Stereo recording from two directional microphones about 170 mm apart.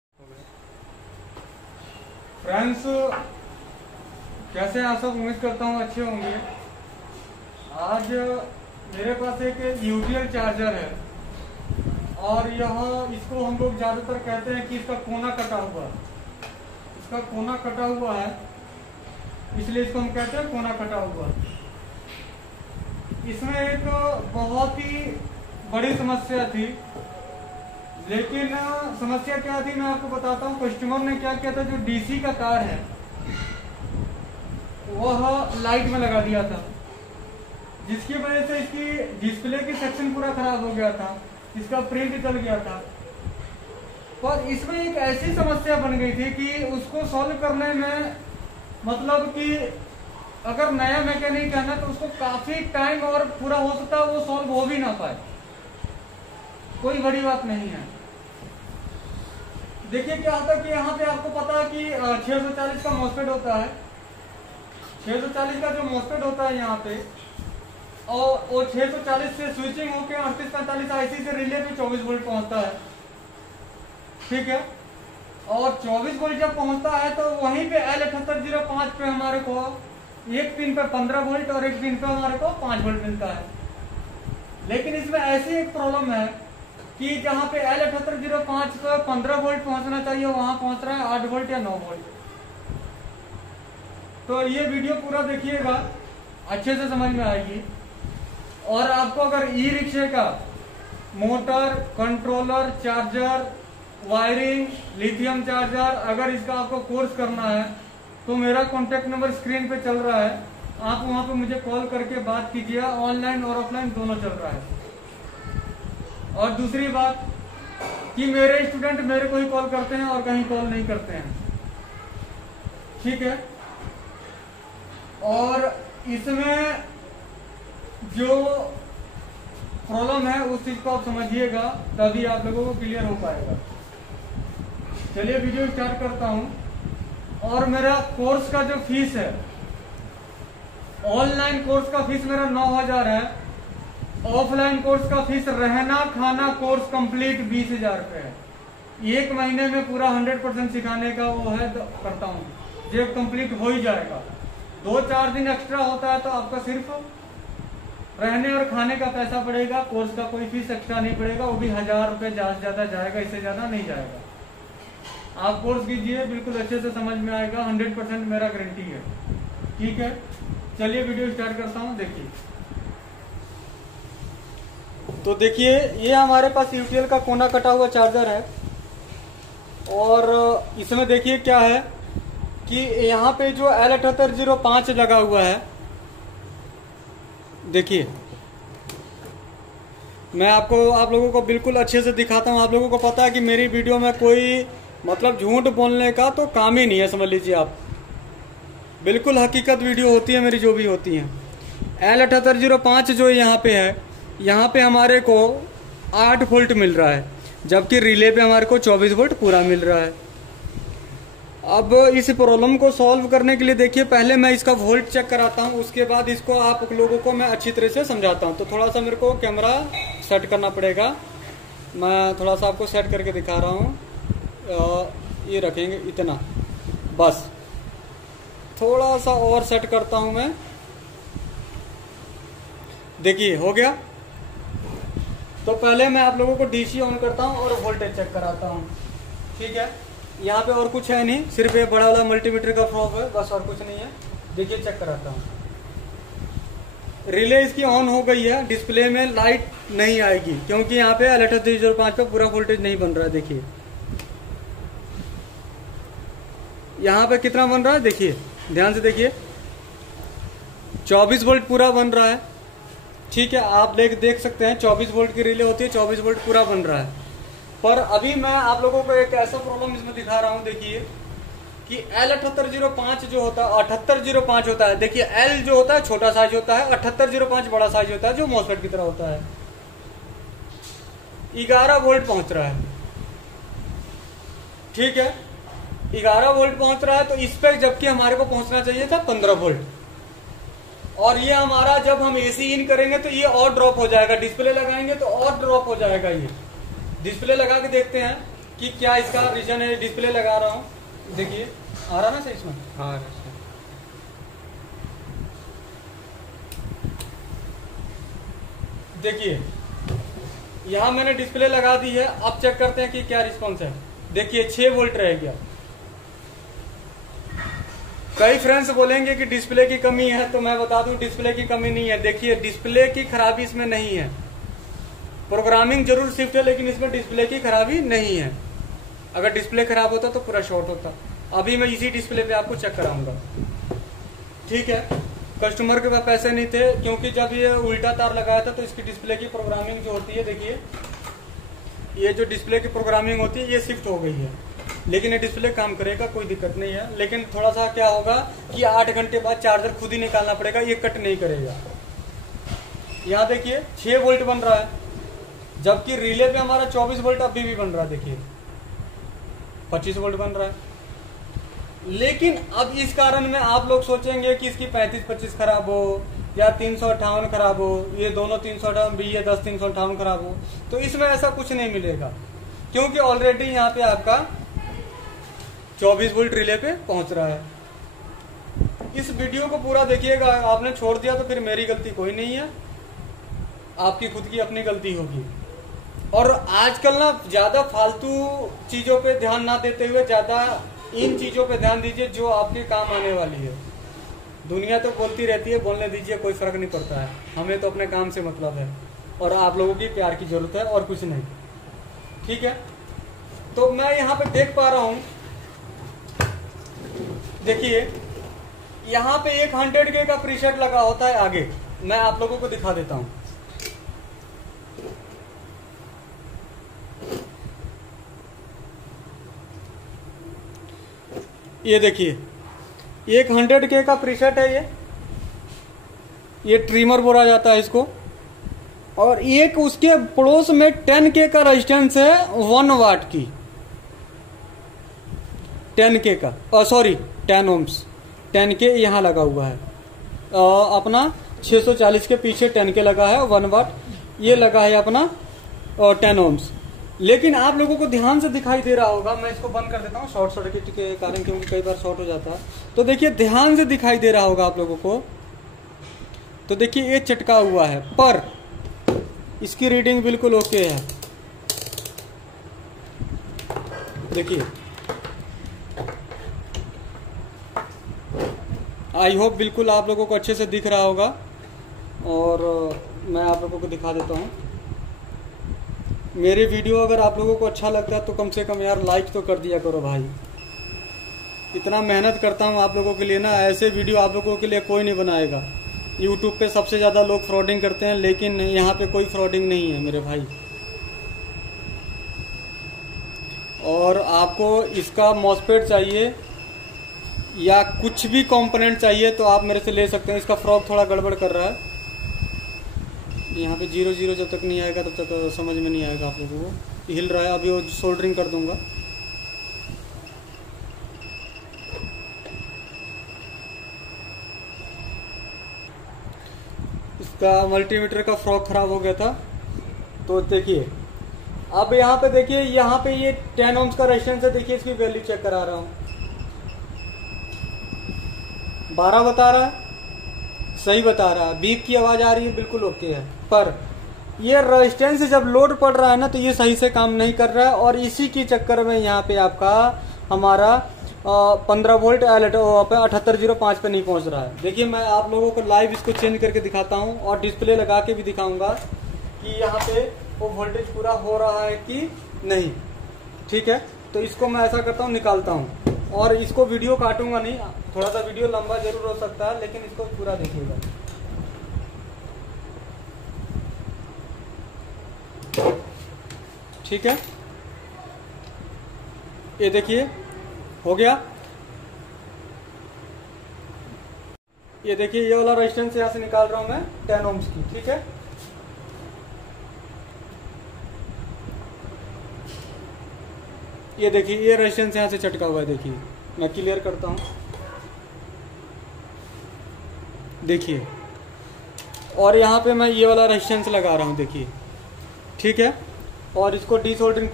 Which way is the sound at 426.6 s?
30° left (ahead or behind).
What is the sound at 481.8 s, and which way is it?
A man's voice, 45° left (ahead or behind).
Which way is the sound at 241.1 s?
50° left (ahead or behind).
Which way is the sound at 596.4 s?
25° left (ahead or behind).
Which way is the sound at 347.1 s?
45° left (ahead or behind).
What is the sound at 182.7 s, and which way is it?
Speech, 25° left (ahead or behind).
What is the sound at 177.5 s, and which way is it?
Speech, 30° left (ahead or behind).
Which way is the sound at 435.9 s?
35° left (ahead or behind).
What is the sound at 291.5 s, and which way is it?
A man's voice, 40° left (ahead or behind).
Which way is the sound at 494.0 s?
45° left (ahead or behind).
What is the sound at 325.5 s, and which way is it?
A man's voice, 55° left (ahead or behind).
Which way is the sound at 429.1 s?
30° left (ahead or behind).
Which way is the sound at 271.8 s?
50° left (ahead or behind).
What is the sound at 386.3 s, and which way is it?
A man's voice, 45° left (ahead or behind).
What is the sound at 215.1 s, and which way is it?
Speech, 50° left (ahead or behind).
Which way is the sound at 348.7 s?
30° left (ahead or behind).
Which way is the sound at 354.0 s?
40° left (ahead or behind).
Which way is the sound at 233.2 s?
40° left (ahead or behind).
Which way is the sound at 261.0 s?
55° left (ahead or behind).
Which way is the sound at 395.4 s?
45° left (ahead or behind).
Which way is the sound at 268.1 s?
25° left (ahead or behind).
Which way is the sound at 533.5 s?
25° left (ahead or behind).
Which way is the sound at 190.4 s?
45° left (ahead or behind).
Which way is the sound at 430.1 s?
30° left (ahead or behind).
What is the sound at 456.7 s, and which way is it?
A man's voice, 40° left (ahead or behind).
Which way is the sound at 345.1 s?
50° left (ahead or behind).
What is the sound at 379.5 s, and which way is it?
A man's voice, 40° left (ahead or behind).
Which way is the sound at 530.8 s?
30° left (ahead or behind).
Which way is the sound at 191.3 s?
50° left (ahead or behind).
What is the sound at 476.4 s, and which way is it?
A man's voice, 40° left (ahead or behind).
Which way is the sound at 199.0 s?
50° left (ahead or behind).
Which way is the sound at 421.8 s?
40° left (ahead or behind).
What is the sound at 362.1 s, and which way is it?
Speech, 40° left (ahead or behind).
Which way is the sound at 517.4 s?
60° left (ahead or behind).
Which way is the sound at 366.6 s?
35° left (ahead or behind).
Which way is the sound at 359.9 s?
40° left (ahead or behind).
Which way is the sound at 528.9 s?
30° left (ahead or behind).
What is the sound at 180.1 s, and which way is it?
Speech, 30° left (ahead or behind).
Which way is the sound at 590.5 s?
40° left (ahead or behind).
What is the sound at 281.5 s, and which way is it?
Speech, 45° left (ahead or behind).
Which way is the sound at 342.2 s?
55° left (ahead or behind).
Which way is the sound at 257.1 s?
60° left (ahead or behind).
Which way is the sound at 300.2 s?
45° left (ahead or behind).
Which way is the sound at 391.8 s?
35° left (ahead or behind).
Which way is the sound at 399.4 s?
40° left (ahead or behind).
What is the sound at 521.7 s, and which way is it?
A man's voice, 25° left (ahead or behind).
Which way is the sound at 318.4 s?
55° left (ahead or behind).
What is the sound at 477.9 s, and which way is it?
Speech, 35° left (ahead or behind).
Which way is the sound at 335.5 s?
50° left (ahead or behind).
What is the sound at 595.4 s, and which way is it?
Speech, 45° left (ahead or behind).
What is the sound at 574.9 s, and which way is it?
A man's voice, 40° left (ahead or behind).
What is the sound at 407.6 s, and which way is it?
Speech, 45° left (ahead or behind).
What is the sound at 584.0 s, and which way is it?
A man's voice, 35° left (ahead or behind).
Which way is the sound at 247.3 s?
45° left (ahead or behind).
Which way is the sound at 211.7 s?
60° left (ahead or behind).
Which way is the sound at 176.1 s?
25° left (ahead or behind).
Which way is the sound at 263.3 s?
45° left (ahead or behind).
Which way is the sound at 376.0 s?
50° left (ahead or behind).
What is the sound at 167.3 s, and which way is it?
A man's voice, 10° left (ahead or behind).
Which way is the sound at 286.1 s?
45° left (ahead or behind).